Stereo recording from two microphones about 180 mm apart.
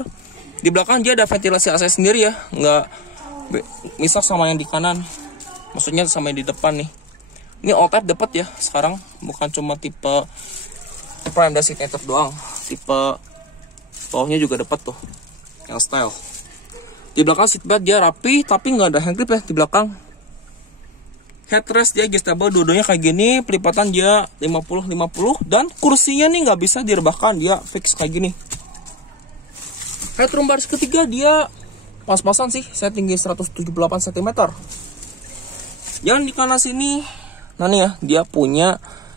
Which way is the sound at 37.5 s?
20° right (ahead or behind).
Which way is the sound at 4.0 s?
30° left (ahead or behind).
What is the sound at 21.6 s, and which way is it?
Speech, 75° left (ahead or behind).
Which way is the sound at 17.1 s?
25° left (ahead or behind).